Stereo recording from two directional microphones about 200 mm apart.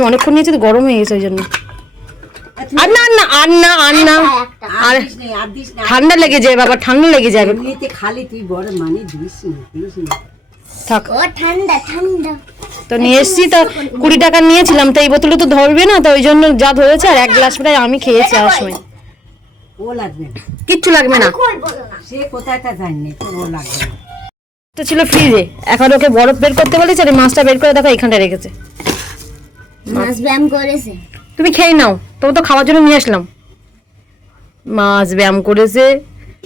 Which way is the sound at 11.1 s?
35° right (ahead or behind).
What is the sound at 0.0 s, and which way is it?
A woman's voice, centre (ahead or behind).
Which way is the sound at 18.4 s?
Centre (ahead or behind).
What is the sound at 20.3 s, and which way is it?
Speech, 10° right (ahead or behind).